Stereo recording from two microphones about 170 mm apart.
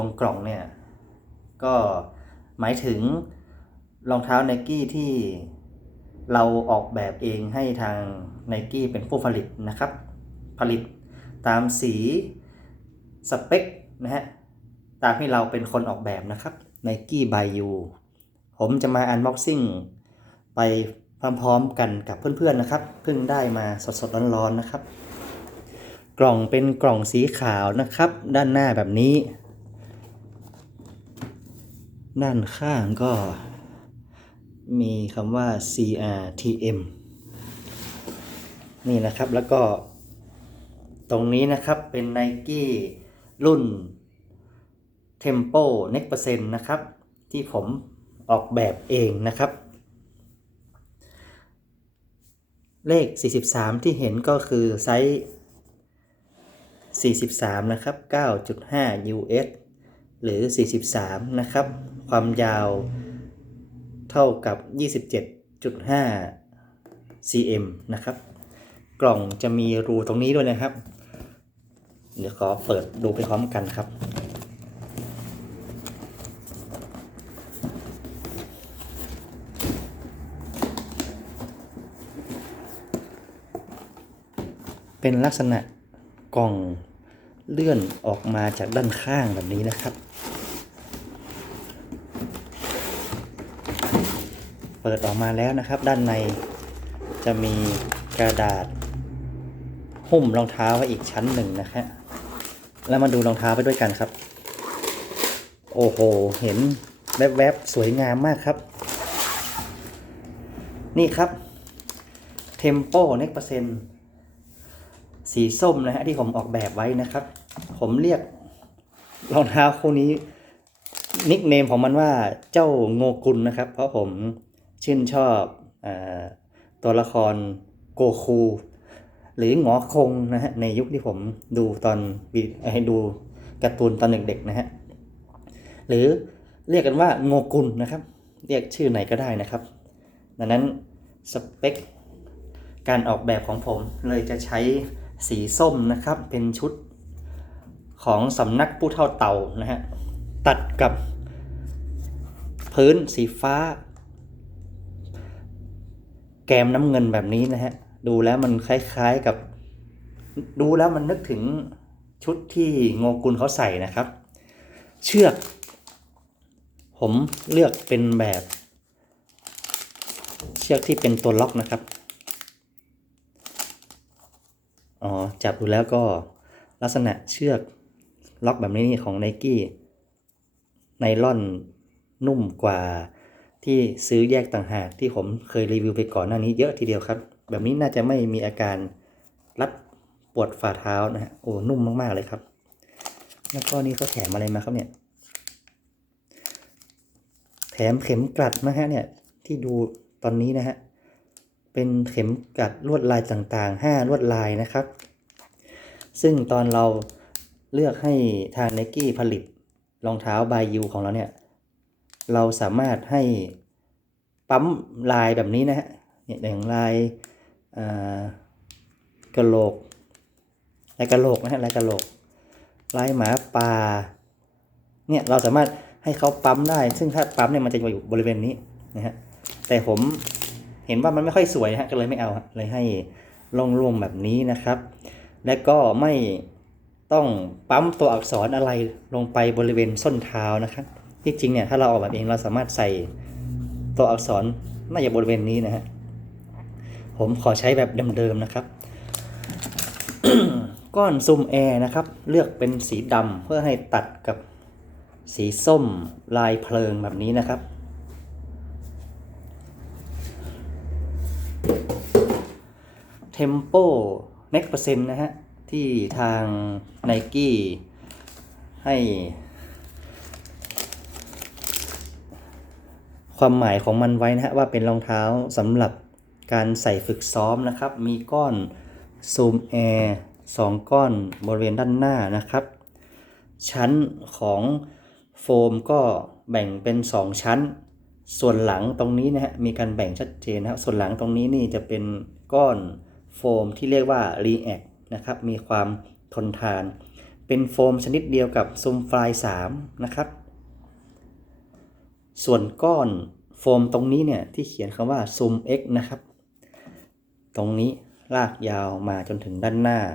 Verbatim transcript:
วงกล่องเนี่ยก็หมายถึงรองเท้า Nike ที่เราออกแบบเองให้ทาง Nike เป็นผู้ผลิตนะครับผลิตตามสีสเปคนะฮะตามที่เราเป็นคนออกแบบนะครับ Nike by You ผมจะมา Unboxing ไปพร้อมๆกันกับเพื่อนๆนะครับเพิ่งได้มาสดๆร้อนๆนะครับกล่องเป็นกล่องสีขาวนะครับด้านหน้าแบบนี้ด้านข้างก็มีคำว่า ซี อาร์ ที เอ็ม นี่นะครับแล้วก็ตรงนี้นะครับเป็น Nike รุ่น Tempo Next Percent นะครับที่ผมออกแบบเองนะครับเลขสี่สิบสามที่เห็นก็คือไซส์สี่สิบสามนะครับ เก้าจุดห้า ยู เอส หรือสี่สิบสามนะครับความยาวเท่ากับ ยี่สิบเจ็ดจุดห้า ซี เอ็ม นะครับกล่องจะมีรูตรงนี้ด้วยนะครับเดี๋ยวขอเปิดดูไปพร้อมกันครับเป็นลักษณะกล่องเลื่อนออกมาจากด้านข้างแบบนี้นะครับเปิดออกมาแล้วนะครับด้านในจะมีกระดาษหุ้มรองเท้าไว้อีกชั้นหนึ่งนะครับแล้วมาดูรองเท้าไปด้วยกันครับโอ้โหเห็นแวบๆสวยงามมากครับนี่ครับ Tempo Next Percent สีส้มนะฮะที่ผมออกแบบไว้นะครับผมเรียกรองเท้าคู่นี้นิกเนมของมันว่าเจ้าโงกุลนะครับเพราะผมชื่นชอบอ่าตัวละครโกคูหรือหงอคงนะฮะในยุคที่ผมดูตอนให้ดูการ์ตูนตอนเด็กๆนะฮะหรือเรียกกันว่าโงกุลนะครับเรียกชื่อไหนก็ได้นะครับดังนั้นสเปคการออกแบบของผมเลยจะใช้สีส้มนะครับเป็นชุดของสำนักผู้เฒ่าเต่านะฮะตัดกับพื้นสีฟ้าแกมน้ำเงินแบบนี้นะฮะดูแล้วมันคล้ายๆกับดูแล้วมันนึกถึงชุดที่โงกุลเขาใส่นะครับเชือก ผมเลือกเป็นแบบเชือกที่เป็นตัวล็อกนะครับอ๋อจับดูแล้วก็ลักษณะเชือกล็อกแบบนี้ของ Nike ไนลอนนุ่มกว่าที่ซื้อแยกต่างหากที่ผมเคยรีวิวไปก่อนหน้านี้เยอะทีเดียวครับแบบนี้น่าจะไม่มีอาการรัดปวดฝ่าเท้านะฮะโอ้นุ่มมากๆเลยครับแล้วก็นี่เขาแถมอะไรมาครับเนี่ยแถมเข็มกลัดนะฮะเนี่ยที่ดูตอนนี้นะฮะเป็นเข็มกลัดลวดลายต่างๆห้าลวดลายนะครับซึ่งตอนเราเลือกให้ทาง Nike ผลิตรองเท้า by you ของเราเนี่ยเราสามารถให้ปั๊มลายแบบนี้นะฮะเนี่ยอย่างลายกระโหลกลายกระโหลกนะฮะลายกระโหลกลายหมาป่าเนี่ยเราสามารถให้เขาปั๊มได้ซึ่งถ้าปั๊มเนี่ยมันจะอยู่บริเวณนี้นะฮะแต่ผมเห็นว่ามันไม่ค่อยสวยนะฮะก็เลยไม่เอาเลยให้ลงรวมแบบนี้นะครับและก็ไม่ต้องปั๊มตัวอักษรอะไรลงไปบริเวณส้นเท้านะครับที่จริงเนี่ยถ้าเราออกแบบเองเราสามารถใส่ตัวอักษรน่าจะบริเวณนี้นะฮะผมขอใช้แบบเดิมๆนะครับ ก้อนซุ่มแอร์นะครับเลือกเป็นสีดำเพื่อให้ตัดกับสีส้มลายเพลิงแบบนี้นะครับเทมโป Next Percent นะฮะที่ทาง Nike ให้ความหมายของมันไว้นะฮะว่าเป็นรองเท้าสำหรับการใส่ฝึกซ้อมนะครับมีก้อนซูมแอร์สองก้อนบริเวณด้านหน้านะครับชั้นของโฟมก็แบ่งเป็นสองชั้นส่วนหลังตรงนี้นะฮะมีการแบ่งชัดเจนนะครับส่วนหลังตรงนี้นี่จะเป็นก้อนโฟมที่เรียกว่า React นะครับมีความทนทานเป็นโฟมชนิดเดียวกับซูมฟลายสามนะครับส่วนก้อนโฟมตรงนี้เนี่ยที่เขียนคำว่า Zoom X นะครับตรงนี้ลากยาวมาจนถึงด้านหน้า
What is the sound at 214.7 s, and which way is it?
Speech, 15° left (ahead or behind).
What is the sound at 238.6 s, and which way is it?
Speech, 10° left (ahead or behind).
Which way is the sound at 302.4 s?
10° left (ahead or behind).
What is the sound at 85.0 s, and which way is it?
Speech, centre (ahead or behind).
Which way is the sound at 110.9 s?
10° left (ahead or behind).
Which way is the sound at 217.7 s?
15° left (ahead or behind).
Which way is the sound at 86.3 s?
Centre (ahead or behind).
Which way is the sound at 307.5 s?
10° left (ahead or behind).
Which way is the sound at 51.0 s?
10° left (ahead or behind).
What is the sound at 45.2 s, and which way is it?
Speech, 10° left (ahead or behind).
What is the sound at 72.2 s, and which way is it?
Speech, 10° left (ahead or behind).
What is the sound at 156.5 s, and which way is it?
Speech, 10° left (ahead or behind).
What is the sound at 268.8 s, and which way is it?
Speech, 10° left (ahead or behind).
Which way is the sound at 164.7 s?
5° left (ahead or behind).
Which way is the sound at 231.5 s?
10° left (ahead or behind).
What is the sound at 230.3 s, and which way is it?
Shuffling cards, 5° left (ahead or behind).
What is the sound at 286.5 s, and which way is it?
Speech, 10° left (ahead or behind).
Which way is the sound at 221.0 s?
10° left (ahead or behind).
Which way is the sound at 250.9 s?
10° left (ahead or behind).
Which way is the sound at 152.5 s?
5° left (ahead or behind).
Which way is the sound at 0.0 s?
10° left (ahead or behind).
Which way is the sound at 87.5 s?
5° left (ahead or behind).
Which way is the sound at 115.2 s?
10° left (ahead or behind).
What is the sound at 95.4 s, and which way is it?
Speech, 10° left (ahead or behind).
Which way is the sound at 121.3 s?
5° left (ahead or behind).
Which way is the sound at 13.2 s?
10° left (ahead or behind).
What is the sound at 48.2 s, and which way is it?
Speech, 10° left (ahead or behind).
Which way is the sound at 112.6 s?
10° left (ahead or behind).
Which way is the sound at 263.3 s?
5° left (ahead or behind).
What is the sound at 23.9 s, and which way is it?
Speech, 20° left (ahead or behind).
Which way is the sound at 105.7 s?
10° left (ahead or behind).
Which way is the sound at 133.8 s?
10° left (ahead or behind).